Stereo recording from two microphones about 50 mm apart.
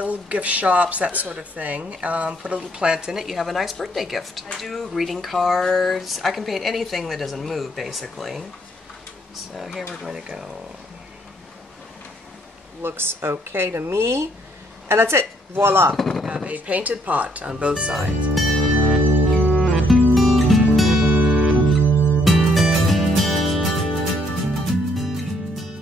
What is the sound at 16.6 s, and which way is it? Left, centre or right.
Speech, right.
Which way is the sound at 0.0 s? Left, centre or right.
Right.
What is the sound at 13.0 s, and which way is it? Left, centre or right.
Speech, right.